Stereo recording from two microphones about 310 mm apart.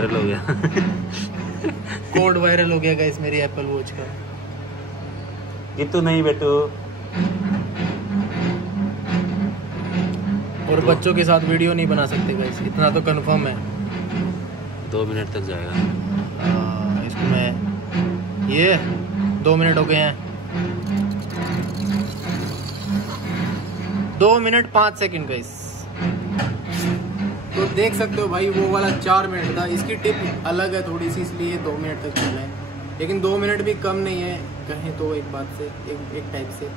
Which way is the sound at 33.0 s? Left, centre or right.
Centre.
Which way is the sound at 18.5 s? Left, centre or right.
Right.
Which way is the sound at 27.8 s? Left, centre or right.
Centre.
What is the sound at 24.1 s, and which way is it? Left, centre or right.
A man's voice, right.